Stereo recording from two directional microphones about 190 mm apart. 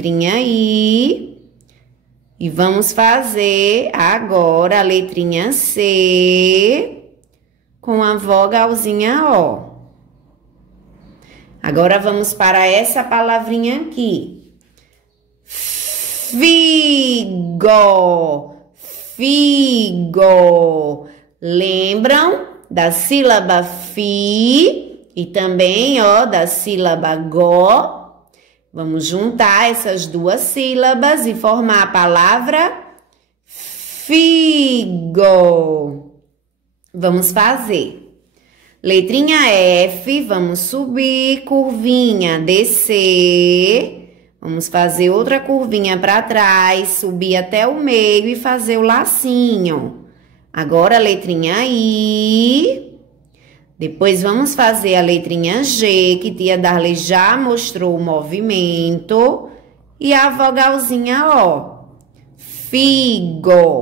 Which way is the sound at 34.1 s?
40° right (ahead or behind).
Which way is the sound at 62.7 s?
40° right (ahead or behind).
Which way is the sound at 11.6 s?
40° right (ahead or behind).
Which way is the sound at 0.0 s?
40° right (ahead or behind).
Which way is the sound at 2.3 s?
40° right (ahead or behind).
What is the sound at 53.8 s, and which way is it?
A woman's voice, 45° right (ahead or behind).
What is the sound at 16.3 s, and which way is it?
A woman's voice, 40° right (ahead or behind).